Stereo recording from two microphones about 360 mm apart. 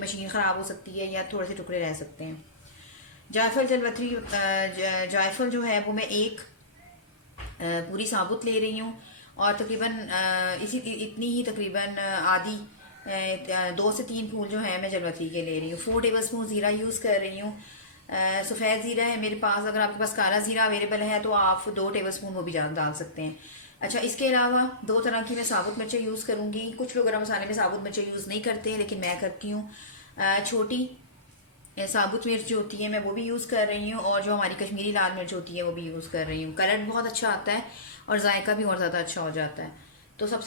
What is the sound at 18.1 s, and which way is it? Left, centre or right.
A woman's voice, left.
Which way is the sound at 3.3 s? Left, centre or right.
Left.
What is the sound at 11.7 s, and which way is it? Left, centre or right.
A woman's voice, left.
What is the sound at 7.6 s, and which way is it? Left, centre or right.
A woman's voice, left.